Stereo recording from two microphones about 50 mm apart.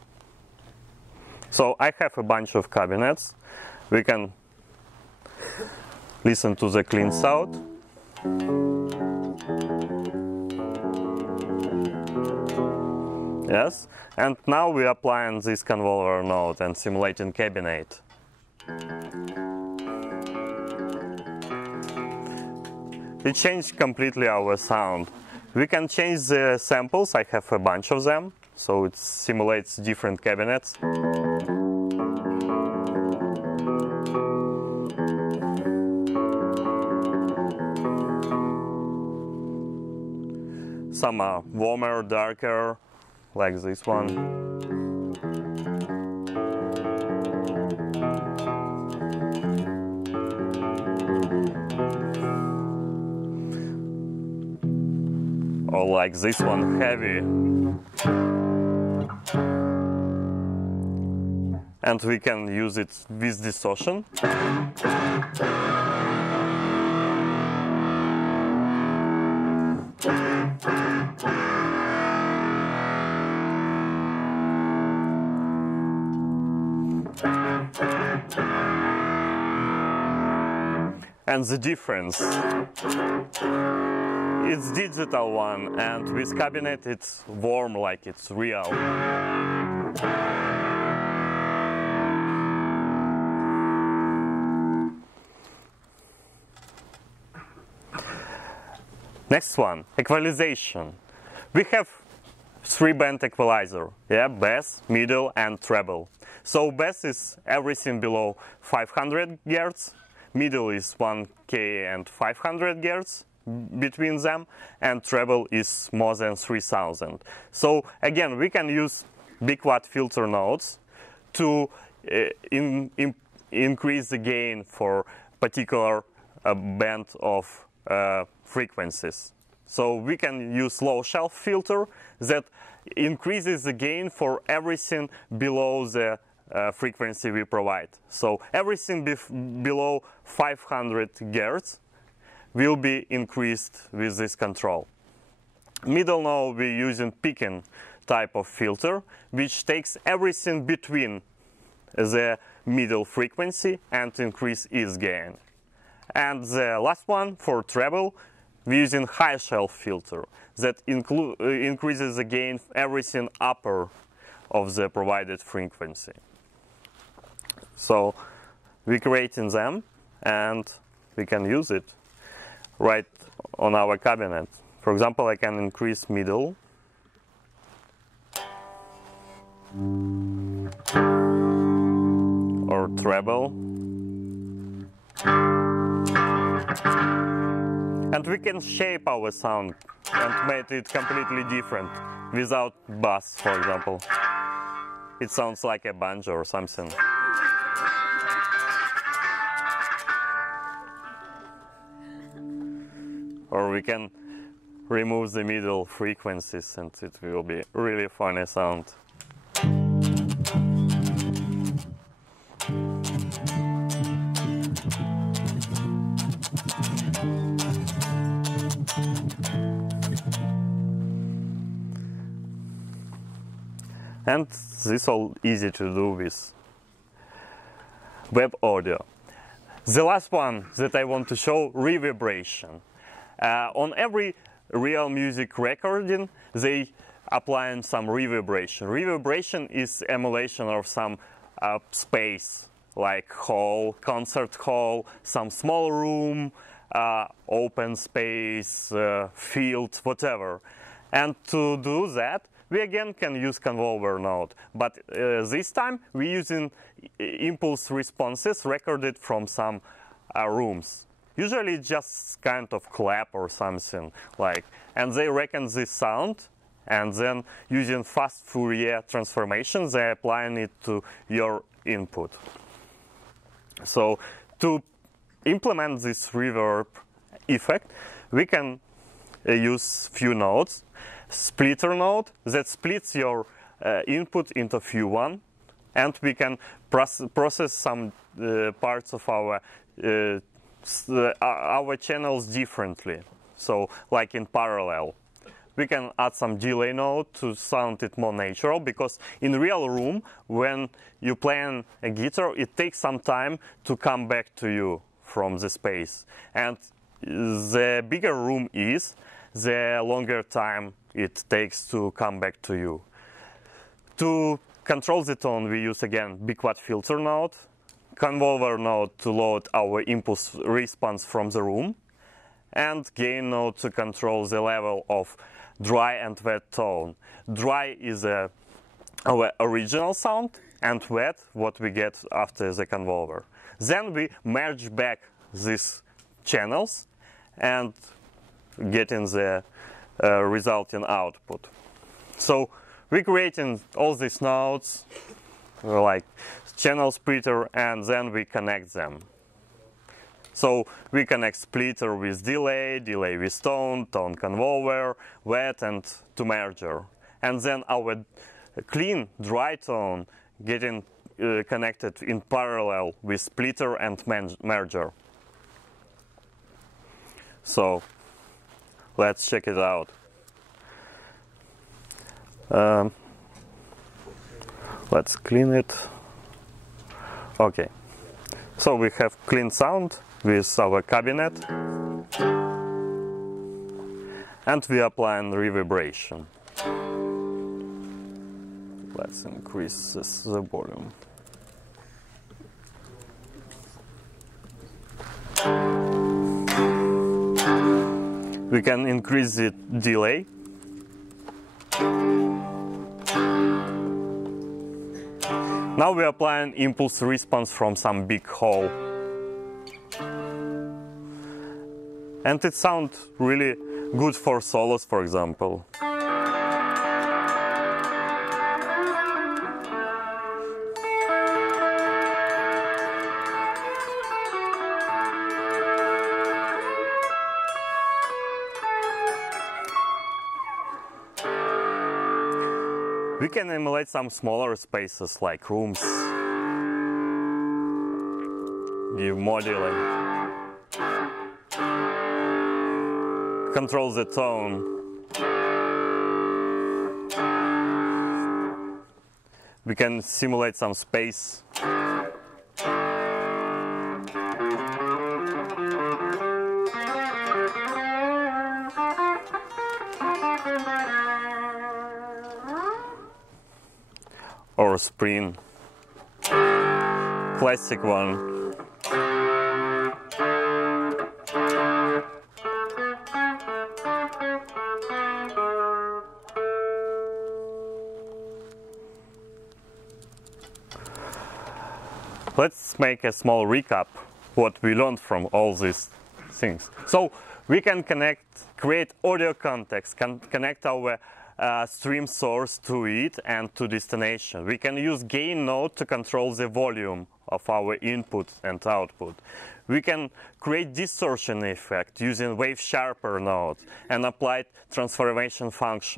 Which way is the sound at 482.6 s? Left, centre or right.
Left.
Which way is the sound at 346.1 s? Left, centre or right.
Left.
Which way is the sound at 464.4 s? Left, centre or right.
Left.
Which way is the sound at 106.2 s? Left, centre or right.
Left.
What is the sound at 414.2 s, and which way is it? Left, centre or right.
Speech, left.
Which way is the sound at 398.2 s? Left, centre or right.
Left.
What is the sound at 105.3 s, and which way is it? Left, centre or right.
Speech, left.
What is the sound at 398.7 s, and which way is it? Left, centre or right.
Speech, left.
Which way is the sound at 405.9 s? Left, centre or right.
Left.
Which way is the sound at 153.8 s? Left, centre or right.
Left.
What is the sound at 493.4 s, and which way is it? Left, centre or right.
Speech, left.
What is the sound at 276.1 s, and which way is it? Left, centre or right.
Speech, left.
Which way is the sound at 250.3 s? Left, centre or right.
Left.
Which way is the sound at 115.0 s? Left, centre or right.
Left.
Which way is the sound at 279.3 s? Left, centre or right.
Left.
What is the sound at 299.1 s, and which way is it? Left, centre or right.
Speech, left.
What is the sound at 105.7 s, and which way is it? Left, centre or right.
Speech, left.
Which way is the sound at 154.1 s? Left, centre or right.
Left.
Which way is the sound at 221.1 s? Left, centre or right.
Left.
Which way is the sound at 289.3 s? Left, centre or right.
Left.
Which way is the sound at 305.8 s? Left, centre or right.
Left.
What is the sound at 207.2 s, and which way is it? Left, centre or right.
Speech, left.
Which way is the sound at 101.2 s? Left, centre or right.
Left.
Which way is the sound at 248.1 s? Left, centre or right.
Left.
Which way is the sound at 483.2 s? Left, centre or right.
Left.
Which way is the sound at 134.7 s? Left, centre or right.
Left.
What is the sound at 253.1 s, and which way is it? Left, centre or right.
Speech, left.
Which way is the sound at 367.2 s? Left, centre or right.
Left.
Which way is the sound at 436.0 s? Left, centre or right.
Right.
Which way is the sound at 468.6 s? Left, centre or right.
Right.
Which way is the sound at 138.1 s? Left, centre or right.
Left.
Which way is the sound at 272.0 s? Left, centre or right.
Left.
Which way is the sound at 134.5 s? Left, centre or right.
Left.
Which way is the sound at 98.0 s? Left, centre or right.
Left.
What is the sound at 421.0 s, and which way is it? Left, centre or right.
Music, centre.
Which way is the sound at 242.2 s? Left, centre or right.
Left.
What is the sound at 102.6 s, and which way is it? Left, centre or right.
Speech, left.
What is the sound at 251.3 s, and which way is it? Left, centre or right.
Speech, left.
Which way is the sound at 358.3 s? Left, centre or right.
Left.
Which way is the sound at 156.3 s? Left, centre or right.
Left.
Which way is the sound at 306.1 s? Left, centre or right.
Left.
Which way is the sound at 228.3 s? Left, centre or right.
Left.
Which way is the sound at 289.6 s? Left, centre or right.
Left.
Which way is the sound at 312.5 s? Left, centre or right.
Left.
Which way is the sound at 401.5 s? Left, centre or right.
Centre.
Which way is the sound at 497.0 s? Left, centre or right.
Left.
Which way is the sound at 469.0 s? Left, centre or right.
Centre.